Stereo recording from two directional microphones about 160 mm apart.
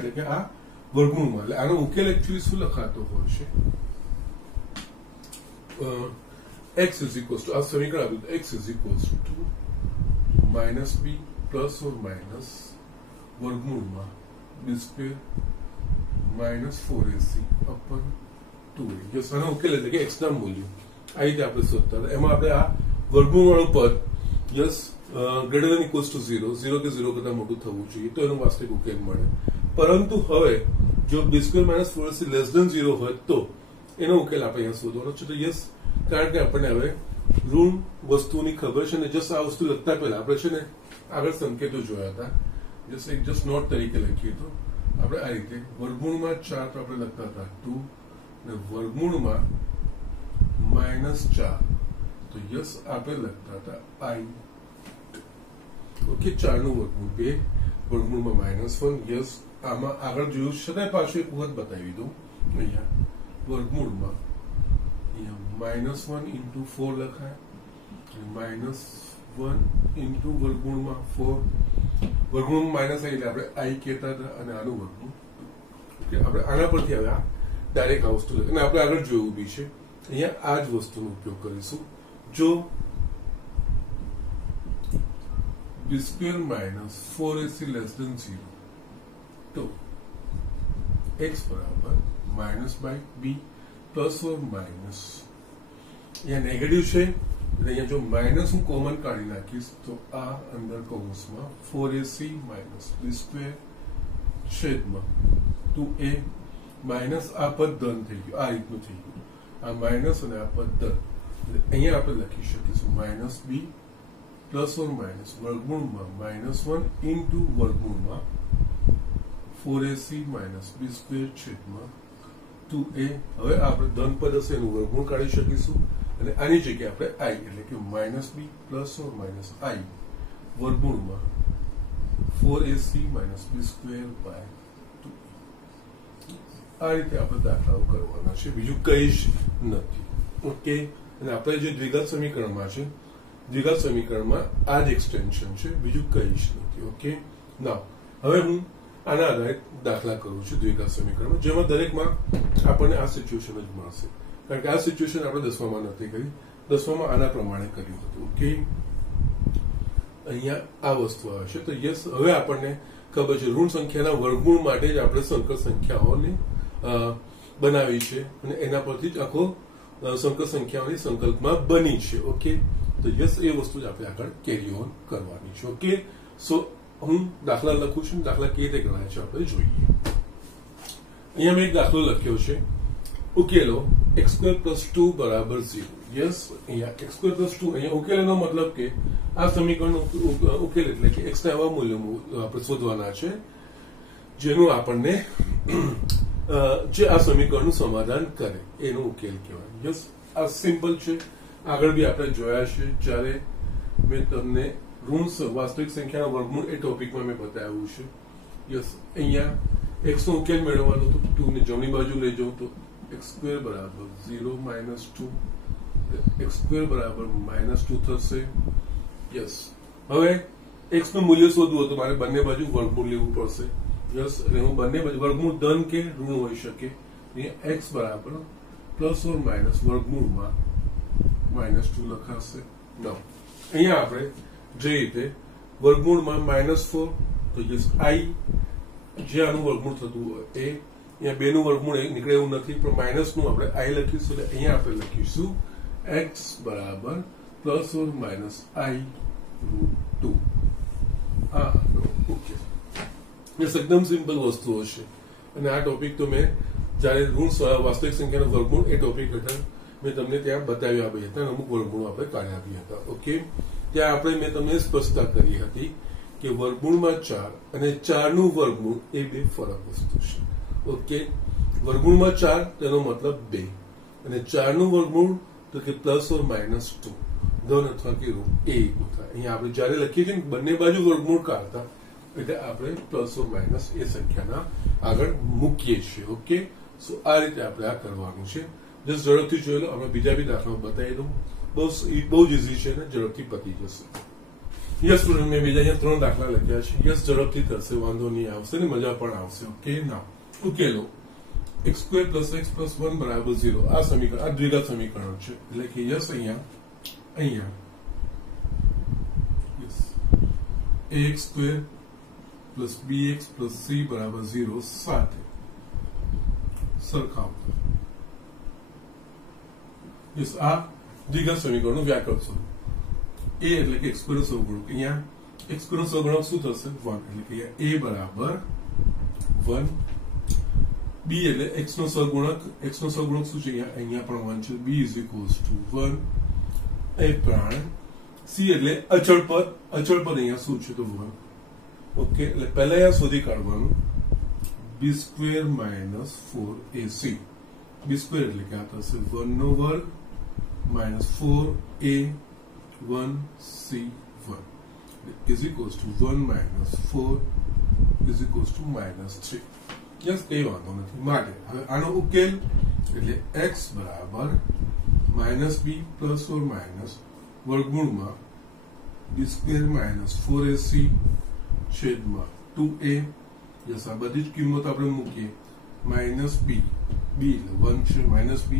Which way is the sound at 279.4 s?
25° right (ahead or behind).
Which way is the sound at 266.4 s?
25° right (ahead or behind).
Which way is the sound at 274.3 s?
25° right (ahead or behind).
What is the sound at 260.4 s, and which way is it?
A man's voice, 25° right (ahead or behind).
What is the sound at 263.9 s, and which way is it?
A man's voice, 25° right (ahead or behind).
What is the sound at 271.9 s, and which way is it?
A man's voice, 25° right (ahead or behind).